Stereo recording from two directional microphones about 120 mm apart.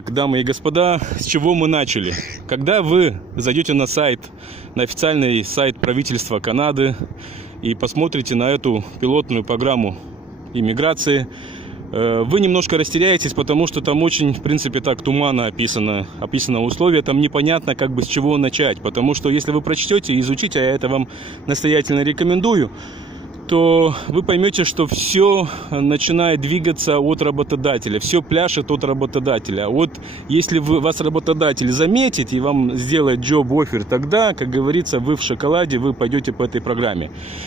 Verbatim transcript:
Дамы и господа, с чего мы начали? Когда вы зайдете на сайт, на официальный сайт правительства Канады и посмотрите на эту пилотную программу иммиграции, вы немножко растеряетесь, потому что там очень, в принципе, так туманно описано, описано условия, там непонятно, как бы с чего начать, потому что если вы прочтете и изучите, а я это вам настоятельно рекомендую, то вы поймете, что все начинает двигаться от работодателя, все пляшет от работодателя. Вот если вы, вас работодатель заметит и вам сделает job offer, тогда, как говорится, вы в шоколаде, вы пойдете по этой программе.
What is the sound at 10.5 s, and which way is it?
Speech, 55° right (ahead or behind).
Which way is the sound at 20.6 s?
40° right (ahead or behind).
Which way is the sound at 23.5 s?
45° right (ahead or behind).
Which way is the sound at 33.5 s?
25° right (ahead or behind).